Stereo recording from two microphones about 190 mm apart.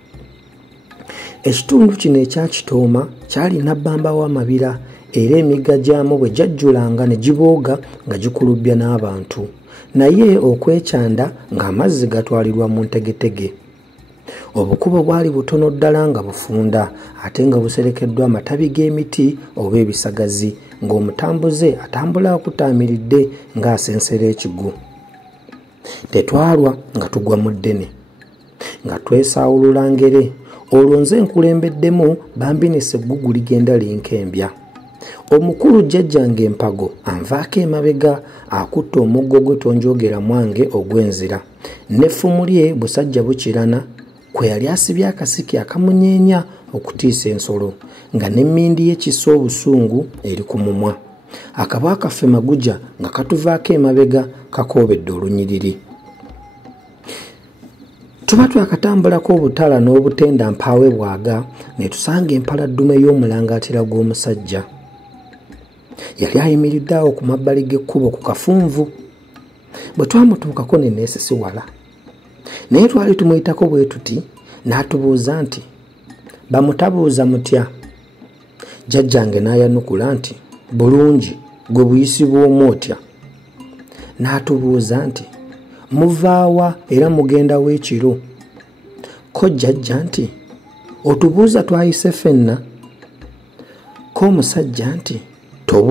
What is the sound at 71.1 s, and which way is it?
Speech, 25° right (ahead or behind).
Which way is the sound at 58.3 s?
15° right (ahead or behind).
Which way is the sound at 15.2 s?
10° right (ahead or behind).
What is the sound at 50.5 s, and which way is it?
Speech, centre (ahead or behind).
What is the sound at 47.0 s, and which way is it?
Speech, 50° right (ahead or behind).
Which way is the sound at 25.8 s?
15° right (ahead or behind).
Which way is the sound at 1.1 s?
10° right (ahead or behind).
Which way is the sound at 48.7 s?
55° right (ahead or behind).